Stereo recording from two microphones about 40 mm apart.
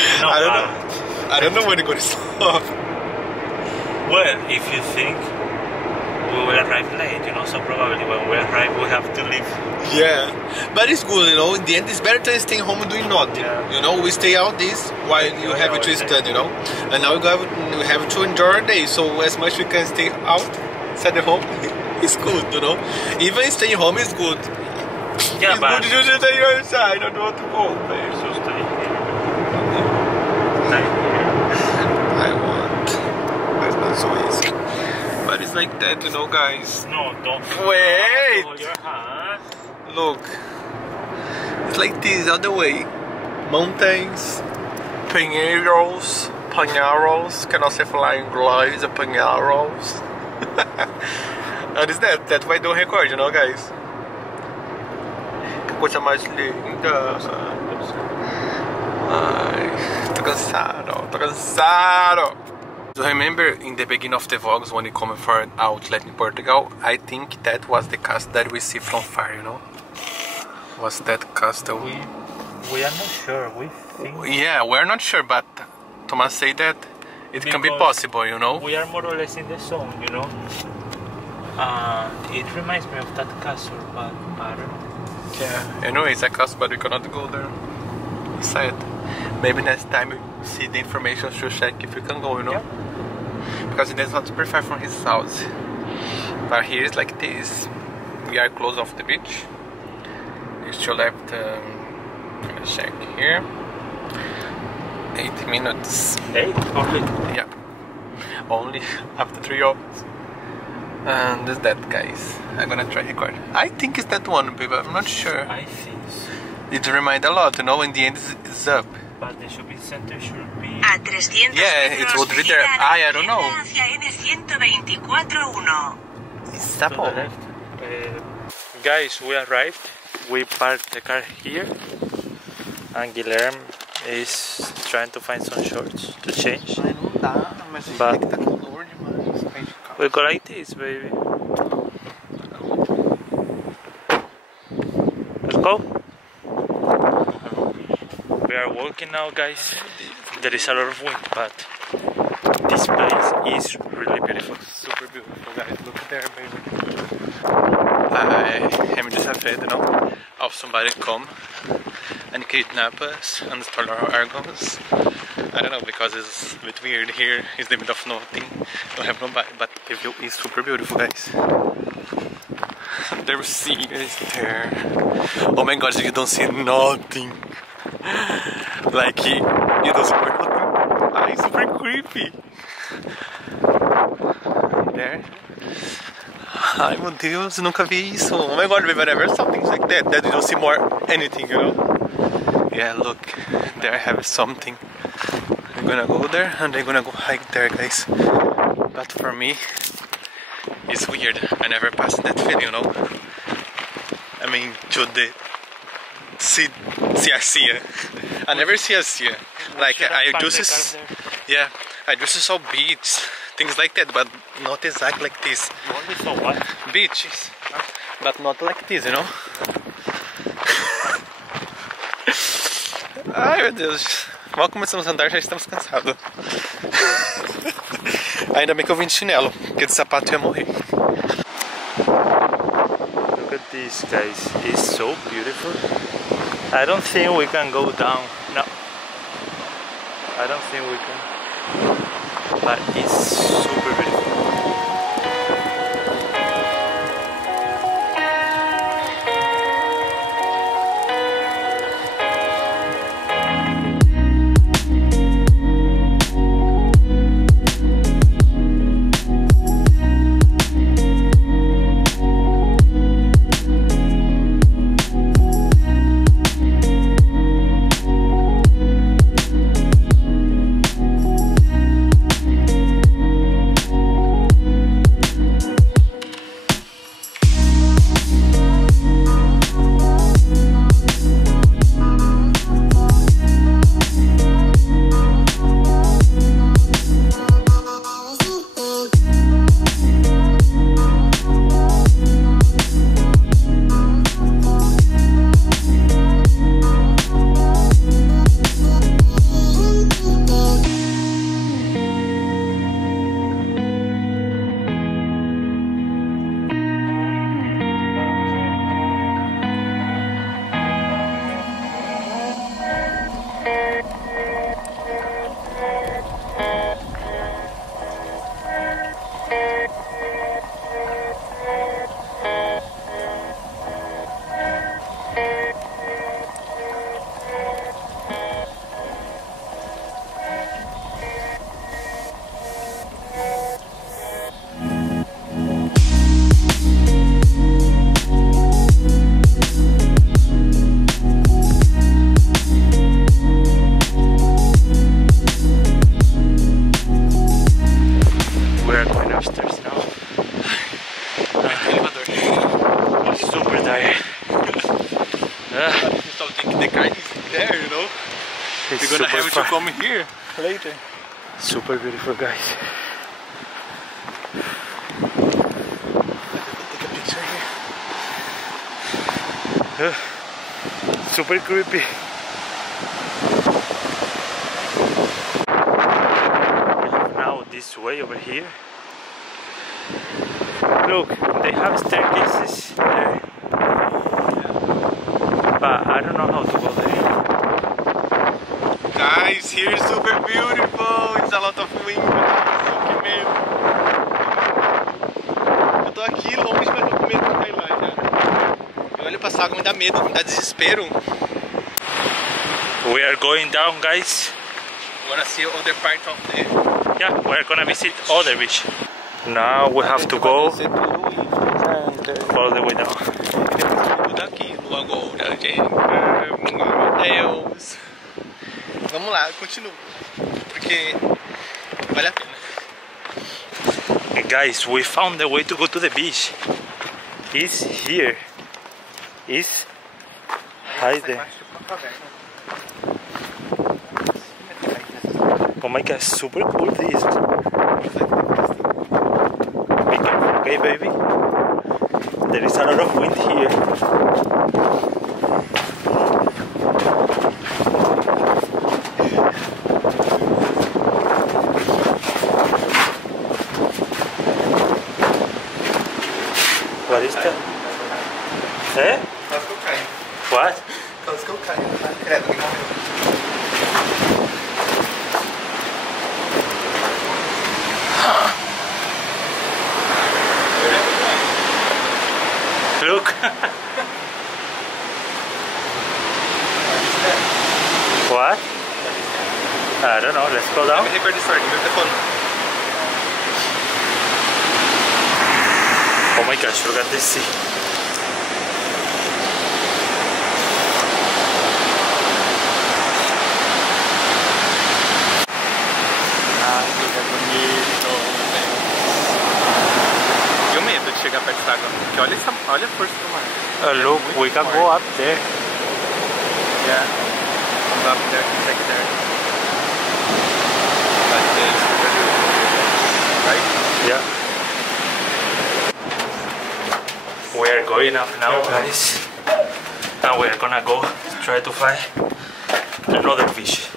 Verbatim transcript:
No, I don't uh, know. I don't know when it's gonna stop. Well, if you think we will arrive late, you know, so probably when we arrive we have to leave. Yeah, but it's good, you know. In the end, it's better than staying home doing nothing. Yeah. You know, we stay out this while you have to study, you know. And now we have we have to enjoy our day. So as much we can stay out, stay at home, it's good, you know. Even staying home is good. Yeah, it's but good to stay outside. I don't want to go. So stay here. Stay here. I want. That's not so easy. But it's like that, you know, guys. No, don't. Wait. Hold your hand. Look. It's like this other way. Mountains, pinheiros, panharos. Cannot say falar em inglês, panharos. And it's that. That way do record, you know, guys. Que coisa mais linda. Ai, tô cansado, tô cansado. So remember in the beginning of the vlogs when we come for an outlet in Portugal, I think that was the castle that we see from far, you know? Was that castle? We, we are not sure, we think... Yeah, we're not sure, but Thomas said that it because can be possible, you know? We are more or less in the zone, you know? Uh, it reminds me of that castle, but I don't know. Yeah, anyway, it's a castle, but we cannot go there. It's sad. Maybe next time we see the information to check if we can go, you know? Yeah. Because it is not super far from his house. But here is like this. We are close off the beach. You still left, um, I'm gonna check here. Eight minutes. Eight? Only? Yeah. Only after three hours. And that's that, guys. I'm gonna try record. I think it's that one, but I'm not sure. I think so. It reminds a lot, you know, in the end it's, it's up. But the shopping center should be... Yeah, it would be there. I, I don't know. It's to the left. Uh, guys, we arrived. We parked the car here. And Guilherme is trying to find some shorts to change. But we go like this, baby. Let's go. We are walking now, guys. There is a lot of wind, but this place is really beautiful. Super beautiful, guys. Look there, baby. I am just afraid, you know, of somebody come and kidnap us and steal our argos. I don't know, because it's a bit weird here. It's the middle of nothing. Don't have nobody, but the view is super beautiful, guys. The sea is there. Oh my God, you don't see nothing. Like you don't see nothing. Ah, it's super creepy. There. Ai meu Deus, eu nunca vi isso. Oh my God, we've never something like that. That you don't see more anything, you know. Yeah, look, there I have something. I'm gonna go there and I'm gonna go hike there, guys. But for me, it's weird. I never passed that feeling, you know. I mean, to the see, see a sea. I never see a sea. Like I just, yeah, I just saw beach, things like that, but not exactly like this. You only saw what? Beaches, but not like this, you know. Ai meu Deus, mal começamos a andar já estamos cansados. Ainda bem que eu vim de chinelo, porque de sapato eu ia morrer. Look at this, guys, it's so beautiful. I don't think we can go down, no. I don't think we can, but it's super beautiful. We're gonna have to come here later. Super beautiful, guys. Take a picture here. Uh, super creepy. We have now this way over here. Look, they have staircases there, but I don't know how to go there. Guys, here is super beautiful. It's a lot of wind. Que medo. Eu tô aqui longe, mas tô com medo de cair lá, cara. Eu olho pra essa água, me dá medo, me dá desespero. We are going down, guys. We wanna see other part of the... Yeah, we are gonna visit other beach. Now we have to go all the way down. Daqui no agora, gente. Meu Deus. Vamos lá, continua, porque vale a pena. Guys, we found the way to go to the beach. It's here. It's right there. Oh my god, super cool this. Okay, baby. There is a lot of wind here. What is that? Eh? Quase que eu caio. What? Quase que eu caio. Credo, me morreu. Look. What? I don't know. Let's go down. Let me record this part. Give me the phone. Oh my gosh, look at this sea. Ah, que bonito. Eu medo de chegar perto da água, porque olha, essa, olha a força do mar. Uh, look, we can go up there. Yeah, go up there, check there. Like this, right? Yeah. We are going up now, guys, and we are gonna go try to find another fish.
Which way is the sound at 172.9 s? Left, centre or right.
Right.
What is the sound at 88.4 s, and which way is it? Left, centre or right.
Speech, right.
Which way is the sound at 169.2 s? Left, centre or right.
Centre.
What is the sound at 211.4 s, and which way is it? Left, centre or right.
Speech, centre.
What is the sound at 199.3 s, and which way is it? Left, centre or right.
Speech, left.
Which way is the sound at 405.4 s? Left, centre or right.
Left.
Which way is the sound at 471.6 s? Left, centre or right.
Centre.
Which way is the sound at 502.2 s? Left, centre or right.
Right.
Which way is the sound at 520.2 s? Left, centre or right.
Centre.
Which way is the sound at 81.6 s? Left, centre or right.
Centre.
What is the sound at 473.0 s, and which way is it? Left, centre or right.
Waterfall, centre.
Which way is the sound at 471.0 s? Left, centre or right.
Right.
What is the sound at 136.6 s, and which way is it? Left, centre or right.
Speech, centre.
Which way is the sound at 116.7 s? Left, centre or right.
Right.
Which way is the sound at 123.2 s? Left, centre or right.
Right.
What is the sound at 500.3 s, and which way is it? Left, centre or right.
Waterfall, centre.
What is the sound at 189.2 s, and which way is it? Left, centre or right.
Speech, centre.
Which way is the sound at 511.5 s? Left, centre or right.
Right.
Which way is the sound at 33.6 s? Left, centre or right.
Centre.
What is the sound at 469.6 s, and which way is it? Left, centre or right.
Waves, right.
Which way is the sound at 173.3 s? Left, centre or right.
Centre.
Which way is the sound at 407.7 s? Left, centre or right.
Centre.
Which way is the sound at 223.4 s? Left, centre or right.
Centre.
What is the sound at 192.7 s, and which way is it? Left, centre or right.
Speech, right.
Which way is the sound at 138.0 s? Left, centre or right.
Centre.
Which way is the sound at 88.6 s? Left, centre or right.
Centre.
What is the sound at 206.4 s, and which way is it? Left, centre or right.
Speech, centre.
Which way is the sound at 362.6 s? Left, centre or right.
Left.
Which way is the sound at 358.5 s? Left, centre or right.
Centre.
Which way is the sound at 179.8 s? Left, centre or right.
Centre.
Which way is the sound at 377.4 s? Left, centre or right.
Centre.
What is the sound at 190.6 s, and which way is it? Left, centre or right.
Speech, centre.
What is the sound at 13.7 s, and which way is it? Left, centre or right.
A man's voice, centre.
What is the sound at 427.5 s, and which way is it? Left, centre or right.
Speech, left.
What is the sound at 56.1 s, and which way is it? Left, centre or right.
Speech, left.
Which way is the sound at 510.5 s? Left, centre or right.
Centre.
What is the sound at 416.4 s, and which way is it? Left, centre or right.
Vehicle, centre.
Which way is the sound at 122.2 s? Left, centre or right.
Centre.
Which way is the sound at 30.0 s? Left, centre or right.
Right.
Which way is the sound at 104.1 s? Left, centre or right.
Right.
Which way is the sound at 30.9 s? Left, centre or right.
Centre.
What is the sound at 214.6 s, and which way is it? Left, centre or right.
Speech, centre.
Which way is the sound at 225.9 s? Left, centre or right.
Centre.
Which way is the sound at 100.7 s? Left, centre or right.
Right.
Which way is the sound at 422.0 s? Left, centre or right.
Centre.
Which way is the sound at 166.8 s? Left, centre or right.
Centre.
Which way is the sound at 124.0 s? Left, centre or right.
Right.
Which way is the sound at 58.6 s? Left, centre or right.
Centre.